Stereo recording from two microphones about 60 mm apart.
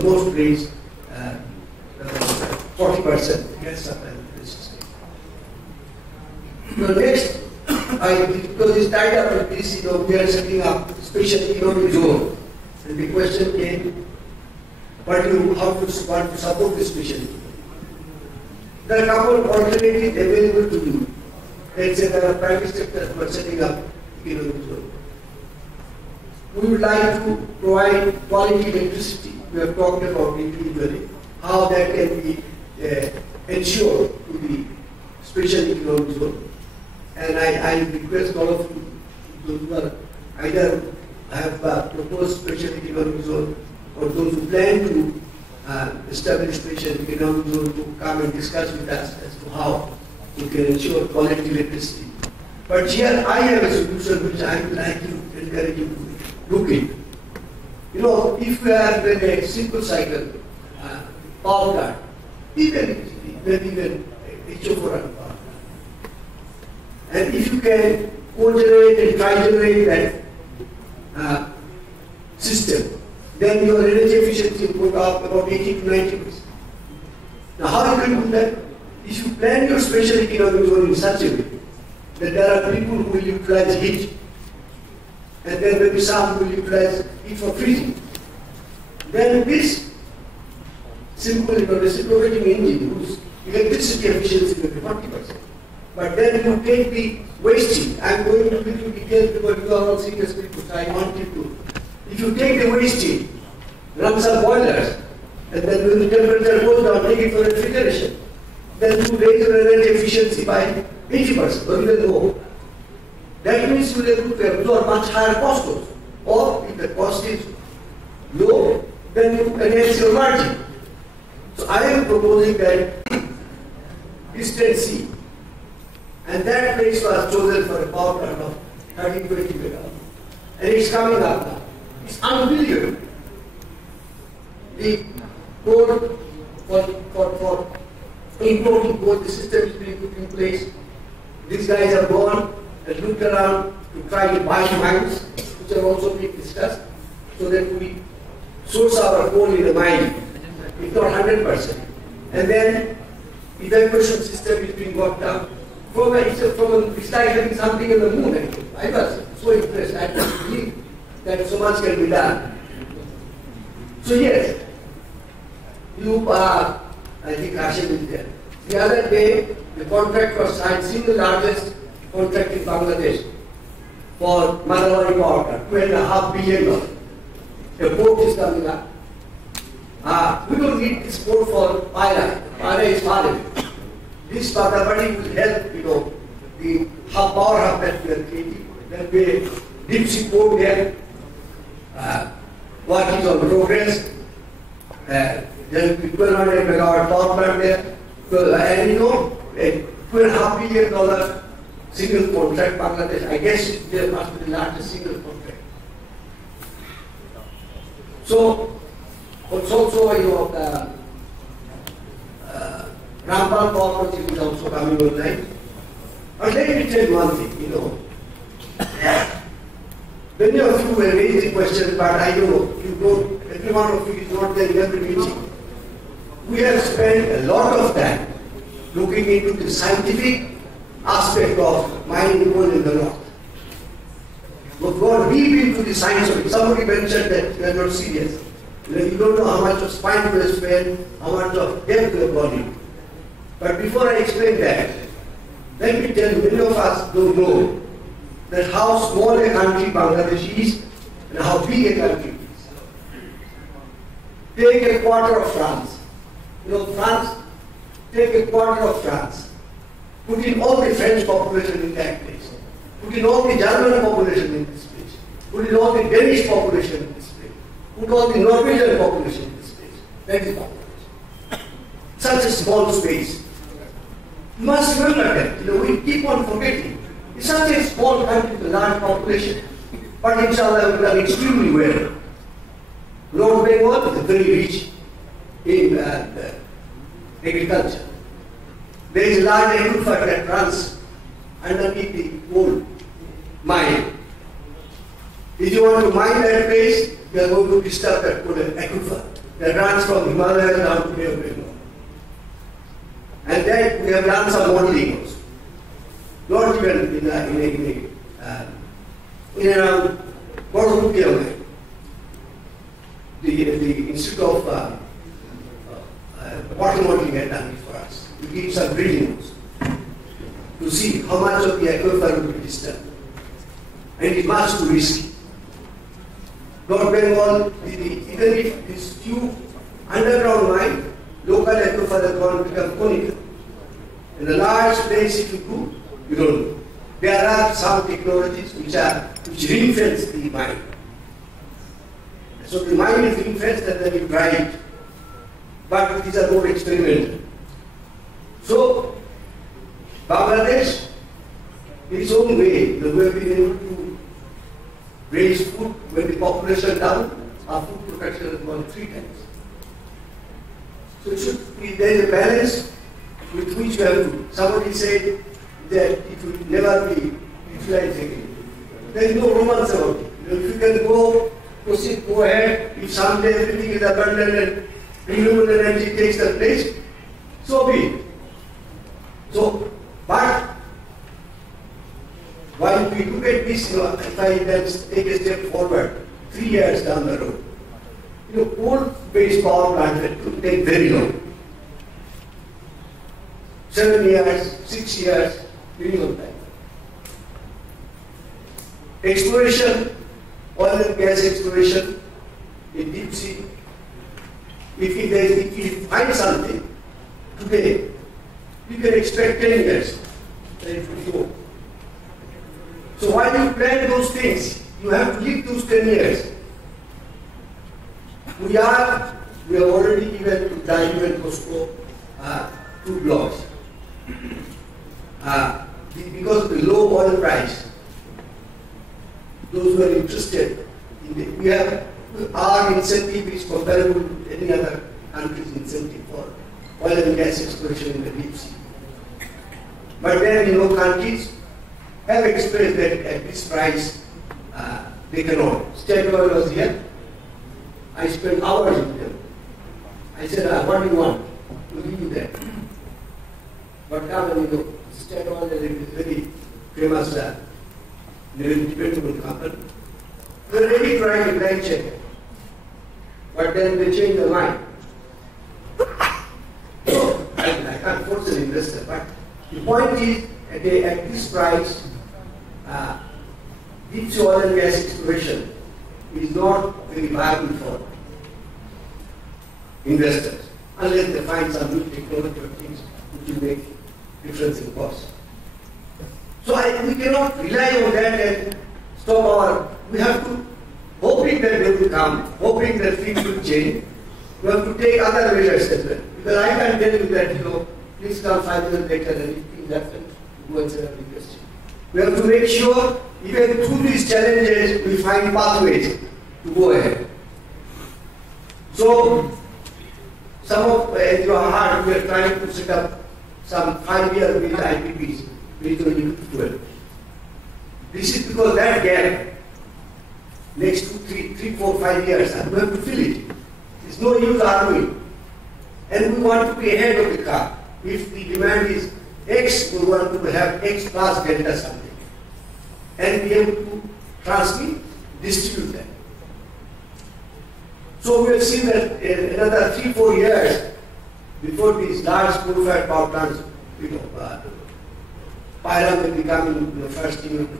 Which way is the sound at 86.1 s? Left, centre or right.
Centre.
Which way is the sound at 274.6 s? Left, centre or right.
Centre.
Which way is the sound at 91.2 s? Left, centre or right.
Centre.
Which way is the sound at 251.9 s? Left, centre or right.
Centre.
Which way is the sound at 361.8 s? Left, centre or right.
Centre.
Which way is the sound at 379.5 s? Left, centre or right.
Centre.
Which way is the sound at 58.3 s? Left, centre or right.
Centre.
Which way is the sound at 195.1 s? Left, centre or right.
Centre.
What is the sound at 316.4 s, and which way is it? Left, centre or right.
A man's voice, centre.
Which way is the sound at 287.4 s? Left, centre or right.
Centre.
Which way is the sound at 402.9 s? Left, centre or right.
Centre.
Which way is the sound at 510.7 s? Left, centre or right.
Centre.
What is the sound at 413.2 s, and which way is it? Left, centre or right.
A man's voice, centre.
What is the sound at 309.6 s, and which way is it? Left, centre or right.
A man's voice, centre.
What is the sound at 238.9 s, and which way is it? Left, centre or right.
A man's voice, centre.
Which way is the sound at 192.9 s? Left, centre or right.
Centre.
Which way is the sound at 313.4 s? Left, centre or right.
Centre.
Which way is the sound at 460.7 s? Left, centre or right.
Centre.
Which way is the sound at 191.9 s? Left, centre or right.
Centre.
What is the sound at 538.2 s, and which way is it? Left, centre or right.
A man's voice, centre.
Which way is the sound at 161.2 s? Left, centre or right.
Centre.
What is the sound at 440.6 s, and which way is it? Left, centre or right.
A man's voice, centre.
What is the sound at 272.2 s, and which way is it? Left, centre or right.
A man's voice, centre.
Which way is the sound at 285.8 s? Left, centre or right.
Centre.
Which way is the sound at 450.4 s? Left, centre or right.
Centre.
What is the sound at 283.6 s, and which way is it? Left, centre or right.
A man's voice, centre.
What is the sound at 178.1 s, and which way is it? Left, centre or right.
A man's voice, centre.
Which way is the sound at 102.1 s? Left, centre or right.
Centre.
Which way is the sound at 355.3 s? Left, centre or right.
Centre.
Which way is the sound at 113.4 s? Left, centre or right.
Centre.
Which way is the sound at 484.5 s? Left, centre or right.
Centre.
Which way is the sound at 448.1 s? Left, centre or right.
Centre.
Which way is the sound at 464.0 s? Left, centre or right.
Centre.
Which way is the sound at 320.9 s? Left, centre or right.
Centre.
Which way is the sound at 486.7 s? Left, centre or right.
Centre.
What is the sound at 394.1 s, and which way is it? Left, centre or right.
A man's voice, centre.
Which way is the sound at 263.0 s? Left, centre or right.
Centre.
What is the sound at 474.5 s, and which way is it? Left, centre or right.
Speech, right.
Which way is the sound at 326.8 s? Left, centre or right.
Centre.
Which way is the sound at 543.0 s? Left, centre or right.
Centre.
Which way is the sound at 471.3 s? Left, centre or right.
Right.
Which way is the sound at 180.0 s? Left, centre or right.
Centre.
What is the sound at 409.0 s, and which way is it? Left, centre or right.
A man's voice, centre.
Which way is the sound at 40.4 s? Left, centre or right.
Centre.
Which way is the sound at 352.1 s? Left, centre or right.
Centre.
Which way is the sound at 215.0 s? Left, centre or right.
Centre.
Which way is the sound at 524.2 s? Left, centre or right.
Centre.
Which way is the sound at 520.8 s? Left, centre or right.
Centre.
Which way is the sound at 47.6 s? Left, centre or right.
Centre.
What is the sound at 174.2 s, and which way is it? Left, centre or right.
A man's voice, centre.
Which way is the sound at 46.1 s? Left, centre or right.
Centre.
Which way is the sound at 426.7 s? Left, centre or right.
Centre.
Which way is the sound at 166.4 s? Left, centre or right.
Centre.